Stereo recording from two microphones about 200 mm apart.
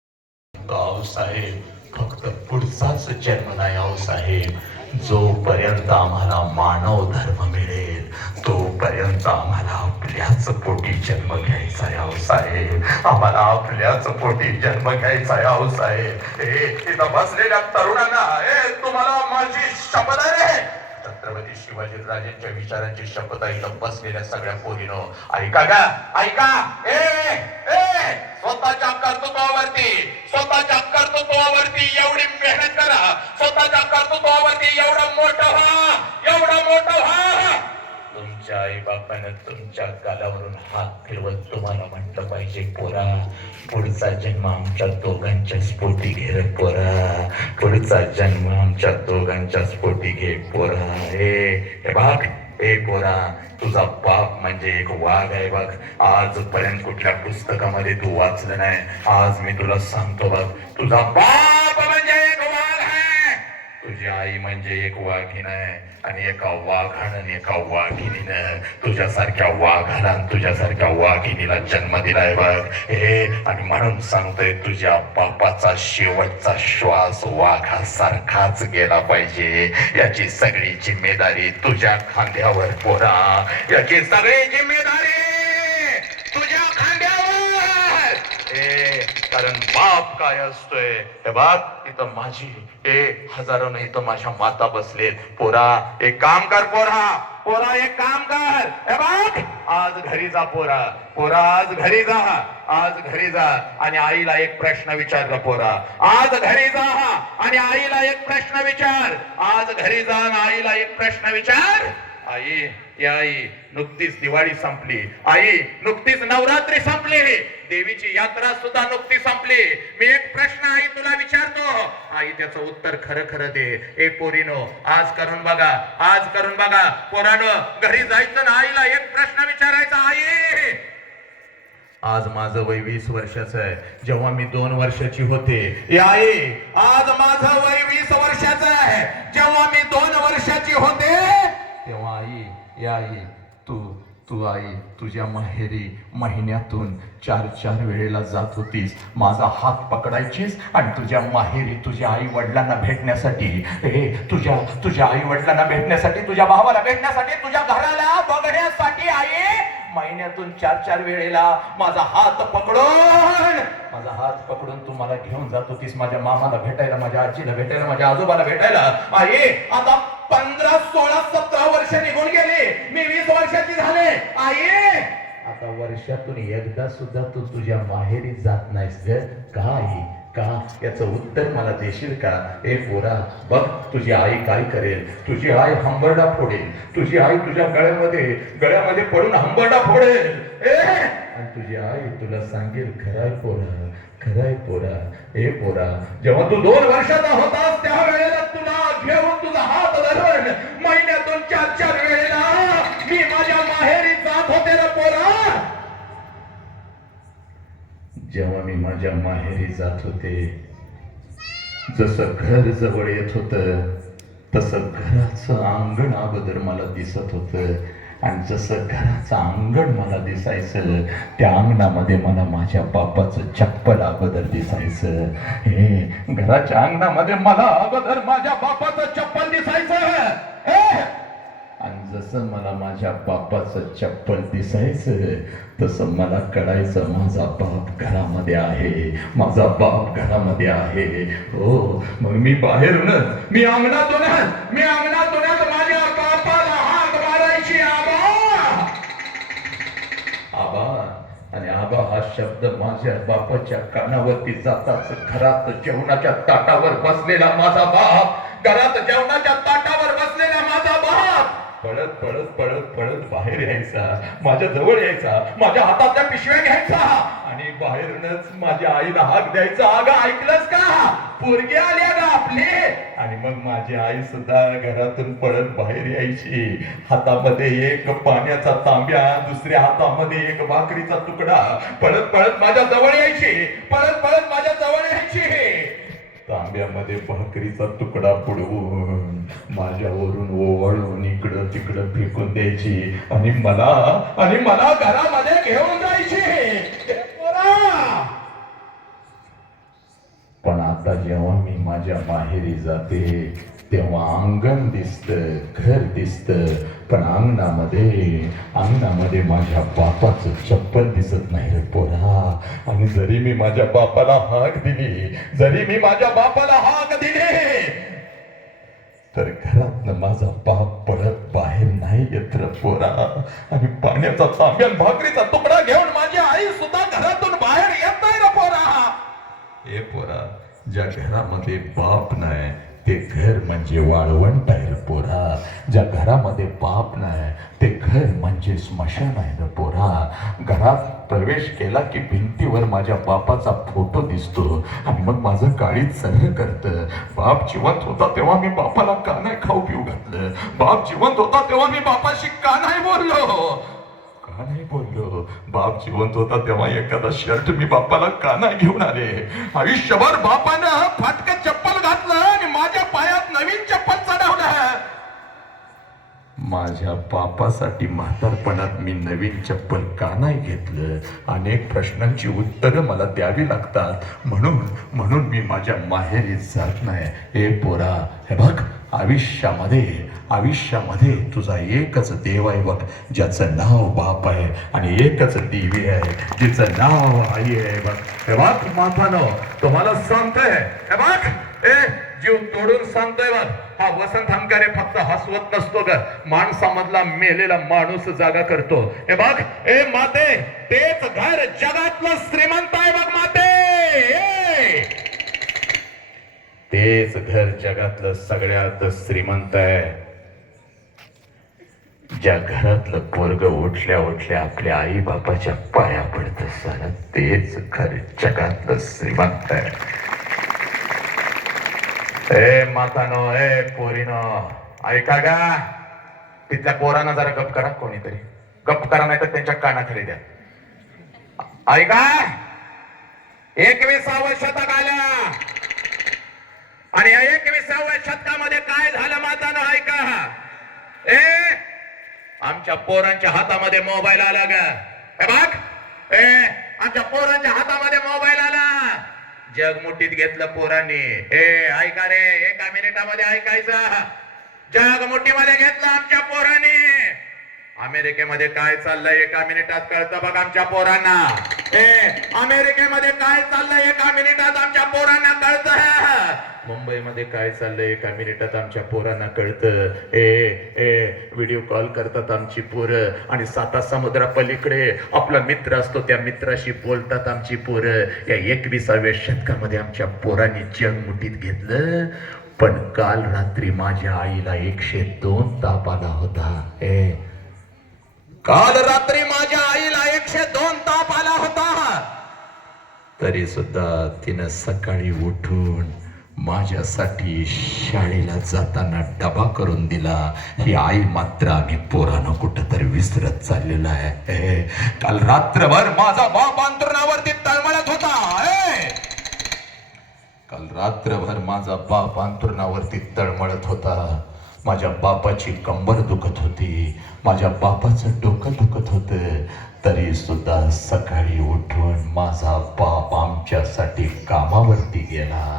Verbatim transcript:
साहेब फक्त पुढचाच जन्म नाही आहो साहेब, जोपर्यंत आम्हाला मानव धर्म मिळेल तोपर्यंत आम्हाला आपल्याच पोटी जन्म घ्यायचा आहे आहो साहेब, आम्हाला आपल्याच पोटी जन्म घ्यायचा आहे आहो साहेब. हे इथं बसलेल्या तरुणांना तुम्हाला माझी शपथ आहे, छत्रपती शिवाजीराजांच्या विचारांची शपथ आहे. इथं बसलेल्या सगळ्या पोरीनो ऐका का, ऐका. ए ए स्वतःच्या कर्तृत्वावरती, स्वतःच्या कर्तृत्वावरती एवढी मेहनत करा, स्वतःच्या कर्तृत्वावरती एवढं मोठं व्हा, एवढं मोठं व्हा. तुमच्या आई बापानं तुमच्या गालावरून हात फिरवत तुम्हाला म्हटलं पाहिजे, पोरा पुढचा जन्म आमच्या दोघांच्याच पोटी घे रे पोरा, पुढचा जन्म आमच्या दोघांच्याच पोटी घे पोरा. हे बाप, ए पोरा तुझा बाप म्हणजे एक वाघ आहे बघ. आजपर्यंत कुठल्या पुस्तकामध्ये तू वाचलं नाही, आज मी तुला सांगतो बघ, तुझा बाप म्हणजे एक वाघ आहे, तुझी आई म्हणजे एक वाघीण आहे, आणि एका वाघानं एका वाघिणीनं तुझ्यासारख्या वाघाला तुझ्यासारख्या वाघिणीला जन्म दिलाय बघ. हे आणि म्हणून सांगतोय तुझ्या बापाचा शेवटचा श्वास वाघासारखाच गेला पाहिजे, याची सगळी जिम्मेदारी तुझ्या खांद्यावर पोरा, याची सगळी जिम्मेदारी तुझ्या खांद्यावर. ए कारण बाप काय असतोय हे बघ, इथं माझी ए हजारो नाही इथं माझ्या माता बसलेत. पोरा एक काम कर पोरा, पोरा एक काम कर, हे बघ आज घरी जा पोरा, पोरा आज घरी जा, आज घरी जा आणि आईला एक प्रश्न विचार पोरा, आज घरी जा आणि आईला एक प्रश्न विचार, आज घरी जा आणि आईला एक प्रश्न विचार. आई, आई नुकतीच दिवाळी संपली, आई नुकतीच नवरात्री संपली, देवीची यात्रा सुद्धा नुकतीच संपली, मी एक प्रश्न आई तुला विचारतो, आई त्याचं उत्तर खरं खरं दे. ए पोरीनो आज करून बघा, आज करून बघा पोरानो, घरी जायचं ना आईला एक प्रश्न विचारायचा. आई आज माझं वय वीस वर्षाचं आहे, जेव्हा मी दोन वर्षाची होते. आई आज माझं वय वीस वर्षाचं आहे, जेव्हा मी दोन वर्षाची होते तेव्हा आई, या आई तू तू आई तुझ्या माहेरी महिन्यातून चार चार वेळेला जात होतीस, माझा हात पकडायचीस आणि तुझ्या माहेरी तुझ्या आई वडिलांना भेटण्यासाठी, हे तुझ्या तुझ्या आई वडिलांना भेटण्यासाठी, तुझ्या भावाला भेटण्यासाठी, तुझ्या घराला बघण्यासाठी आई महिन्यातून चार चार वेळेला माझा हात पकडून माझा हात पकडून तू मला घेऊन जात होतीस माझ्या मामाला भेटायला, माझ्या आजीला भेटायला, माझ्या आजोबाला भेटायला. आई आता पंधरा सोळा सतरा वर्ष निघून गेली, मी वीस वर्षाची झाले. आई आता वर्षातून एकदा सुद्धा तू तुझ्या माहेरी जात नाहीस ग, काय का? याचं उत्तर मला देशील का? ए पोरा बघ तुझी आई काय करेल, तुझी आई हंबरडा फोडेल, तुझी आई तुझ्या गळ्यामध्ये गळ्यामध्ये पडून हंबरडा फोडेल. ए आणि तुझी आई तुला सांगेल खराय पोरा, खराय पोरा. ए पोरा जेव्हा तू दोन वर्षाचा होतास त्या वेळेला तुला घेऊन तुझा हात धरून महिन्यातून चार चार वेळेला मी माझ्या माहेरी जात होते ना पोरा. जेव्हा मी माझ्या माहेरी जात होते, जसं घर जवळ येत होतं तसं घराचं अंगण अगोदर मला दिसत होतं, आणि जसं घराचं अंगण मला दिसायचं त्या अंगणामध्ये मला माझ्या बापाचं चप्पल अगोदर दिसायचं. हे घराच्या अंगणामध्ये मला अगोदर माझ्या बापाचं चप्पल दिसायचं, आणि जसं मला माझ्या बापाचं चप्पल दिसायचं तसं मला कळायचं माझा बाप घरामध्ये आहे, माझा बाप घरामध्ये आहे. हो मग मी बाहेरूनच मी अंगणातूनच मी अंगणातूनच माझ्या बापाला हाक मारायची, आबा आबा. आणि आबा हा शब्द माझ्या बापाच्या कानावरती जाताच घरात जेवणाच्या ताटावर बसलेला माझा बाप, घरात जेवणाच्या ताटावर बसलेला माझा बाप पळत पळत पळत पळत बाहेर यायचा, माझ्या जवळ यायचा, माझ्या हातातल्या पिशव्या घ्यायचा आणि बाहेरूनच माझ्या आईला हाक द्यायचा, अगं ऐकलंस का पोरगी आली अगं आपली. आणि मग माझी आई सुद्धा घरातून पळत बाहेर यायची. हातामध्ये एक पाण्याचा तांब्या, दुसऱ्या हातामध्ये एक भाकरीचा तुकडा. पळत पळत माझ्या जवळ यायची, पळत पळत माझ्या जवळ यायची. तांब्यामध्ये भाकरीचा तुकडा बुडवून माझ्यावरून ओवाळून इकडं तिकडं फेकून द्यायची आणि मला आणि मला घरामध्ये घेऊन जायची. पण आता जेव्हा मी माझ्या माहेरी जाते तेव्हा अंगण दिसतं, घर दिसतं, पण अंगणामध्ये अंगणामध्ये माझ्या बापाचं चप्पल दिसत नाही रे पोरा. आणि जरी मी माझ्या बापाला हाक दिली, जरी मी माझ्या बापाला हाक दिली, तर घरातनं माझा बाप पळत बाहेर नाही येत रे पोरा. आणि पाण्याचा तांब्या भाकरीचा तुकडा घेऊन माझी आई सुद्धा घरातून बाहेर येत नाही रे पोरा. हे पोरा, ज्या घरामध्ये बाप नाही ते घर म्हणजे वाळवंट आहे रे पोरा. ज्या घरामध्ये बाप नाही ते घर म्हणजे स्मशान आहे रे पोरा. घरात प्रवेश केला की भिंतीवर माझ्या बापाचा फोटो दिसतो आणि मग माझं काळीज सर्व करतं. बाप जिवंत होता तेव्हा मी बापाला का नाही खाऊ पिऊ घातलं? बाप जिवंत होता तेव्हा मी बापाशी का नाही बोललो? का नाही बोललो? बाप जिवंत होता तेव्हा एखादा शर्ट मी बापाला का नाही घेऊन आले? आयुष्यभर बापानं फाटकं चप्पल घातलं आणि माझ्या पायात नवीन चप्पल चढवलं. माझ्या बापासाठी म्हातारपणात मी नवीन चप्पल का नाही घेतलं? अनेक प्रश्नांची उत्तरं मला द्यावी लागतात. म्हणून म्हणून मी माझ्या माहेरी जात नाही. ए पोरा, हे बघ, आयुष्यामध्ये आयुष्यामध्ये तुझा एकच देव आहे बघ, ज्याचं नाव बाप आहे, आणि एकच देवी आहे जिचं नाव आई आहे बघ. हे बघ मातानो, तुम्हाला सांगतोय, हे बघ, ए जीव तोडून सांगतोय बघ, हा वसंत हंकारे फक्त हसवत नसतो ग, माणसामधला मेलेला माणूस जागा करतो. हे बघ, ए माते, तेच घर जगातलं श्रीमंत आहे बघ माते. तेच घर जगातलं सगळ्यात श्रीमंत आहे. ज्या घरातलं पोरग उठल्या उठल्या आपल्या आई बापाच्या पाया पडत सारा, तेच घर जगातलं श्रीमंत आहे. ए मातानो, ए पोरीनो, ऐका गा, तिथल्या पोरांना जरा गप करा, कोणीतरी गप करा, नाही तर त्यांच्या कानाखाली द्या. ऐका, एकविसावं शतक आलं आणि या एकविसाव्या शतकामध्ये काय झालं मातानो, ऐका. ए आमच्या पोरांच्या हातामध्ये मोबाईल आला ग. हे बघ, ए आमच्या पोरांच्या हातामध्ये मोबाईल आला. जग मुठीत घेतलं पोरांनी. ए ऐका रे, एका मिनिटामध्ये ऐकायचं. जग मुठीमध्ये घेतलं आमच्या पोरांनी. अमेरिकेमध्ये काय चाललंय एका मिनिटात कळतं बघ आमच्या पोरांना. ए अमेरिकेमध्ये काय चाललंय एका मिनिटात आमच्या पोरांना कळतं. मुंबईमध्ये काय चाललंय एका मिनिटात आमच्या पोरांना कळतं. ए ए व्हिडिओ कॉल करतात आमची पोरं आणि साता समुद्रा पलीकडे आपला मित्र असतो त्या मित्राशी बोलतात आमची पोरं. या एकविसाव्या शतकामध्ये आमच्या पोरांनी जग मुठीत घेतलं. पण काल रात्री माझ्या आईला एकशे दोन ताप आला होता. ए काल रात्री माझ्या आईला एकशे दोन ताप आला होता. तरी सुद्धा तिनं सकाळी उठून माझ्यासाठी शाळेला जाताना डबा करून दिला. ही आई मात्र आम्ही पोरानं कुठं तर विसरत चाललेला आहे. काल रात्रभर माझा बाप अंतरुणावरती तळमळत होता. काल रात्रभर माझा बाप अंतरुणावरती तळमळत होता. माझ्या बापाची कंबर दुखत होती, माझ्या बापाचं डोकं दुखत होतं. तरी सुद्धा सकाळी उठून माझा बाप आमच्यासाठी कामावरती गेला.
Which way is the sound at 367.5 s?
60° left (ahead or behind).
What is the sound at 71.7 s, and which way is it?
A man's voice, 50° left (ahead or behind).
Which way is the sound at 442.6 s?
25° right (ahead or behind).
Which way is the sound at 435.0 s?
35° right (ahead or behind).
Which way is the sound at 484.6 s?
55° left (ahead or behind).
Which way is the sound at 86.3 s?
65° left (ahead or behind).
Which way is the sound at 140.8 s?
50° left (ahead or behind).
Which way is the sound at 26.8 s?
10° left (ahead or behind).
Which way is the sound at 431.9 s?
50° right (ahead or behind).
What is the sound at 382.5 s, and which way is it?
Speech, 55° left (ahead or behind).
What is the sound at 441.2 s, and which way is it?
A man's voice, 10° right (ahead or behind).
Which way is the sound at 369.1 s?
60° left (ahead or behind).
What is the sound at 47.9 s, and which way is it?
A man's voice, 55° left (ahead or behind).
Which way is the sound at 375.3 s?
60° left (ahead or behind).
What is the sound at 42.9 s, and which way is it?
A man's voice, 60° left (ahead or behind).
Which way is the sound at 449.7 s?
55° right (ahead or behind).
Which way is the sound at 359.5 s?
70° left (ahead or behind).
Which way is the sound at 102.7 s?
50° right (ahead or behind).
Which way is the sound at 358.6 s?
70° left (ahead or behind).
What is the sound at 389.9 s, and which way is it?
A man's voice, 60° right (ahead or behind).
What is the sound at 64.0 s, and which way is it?
Speech, 55° left (ahead or behind).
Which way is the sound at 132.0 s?
60° right (ahead or behind).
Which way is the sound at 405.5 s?
25° right (ahead or behind).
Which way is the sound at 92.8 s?
30° left (ahead or behind).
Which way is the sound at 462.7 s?
25° left (ahead or behind).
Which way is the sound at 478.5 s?
Centre (ahead or behind).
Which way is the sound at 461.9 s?
35° right (ahead or behind).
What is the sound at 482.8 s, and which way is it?
A man's voice, 5° left (ahead or behind).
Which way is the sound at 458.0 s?
55° right (ahead or behind).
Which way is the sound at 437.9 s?
50° right (ahead or behind).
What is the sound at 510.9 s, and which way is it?
A man's voice, 60° left (ahead or behind).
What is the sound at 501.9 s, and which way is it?
Speech, 55° left (ahead or behind).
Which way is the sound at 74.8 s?
55° left (ahead or behind).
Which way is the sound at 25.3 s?
15° left (ahead or behind).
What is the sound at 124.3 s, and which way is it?
A man's voice, 60° right (ahead or behind).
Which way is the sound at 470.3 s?
35° right (ahead or behind).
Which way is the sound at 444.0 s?
50° right (ahead or behind).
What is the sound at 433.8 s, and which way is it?
A man's voice, 50° right (ahead or behind).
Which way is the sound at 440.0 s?
45° right (ahead or behind).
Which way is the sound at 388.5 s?
55° right (ahead or behind).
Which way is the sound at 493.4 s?
60° left (ahead or behind).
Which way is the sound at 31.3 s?
35° left (ahead or behind).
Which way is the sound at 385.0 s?
30° left (ahead or behind).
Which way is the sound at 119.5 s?
55° right (ahead or behind).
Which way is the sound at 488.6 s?
60° left (ahead or behind).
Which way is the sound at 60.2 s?
55° left (ahead or behind).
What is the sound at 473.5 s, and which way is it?
A man's voice, 45° left (ahead or behind).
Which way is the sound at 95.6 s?
25° left (ahead or behind).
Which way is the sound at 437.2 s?
10° right (ahead or behind).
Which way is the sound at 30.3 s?
40° left (ahead or behind).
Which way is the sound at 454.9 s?
40° right (ahead or behind).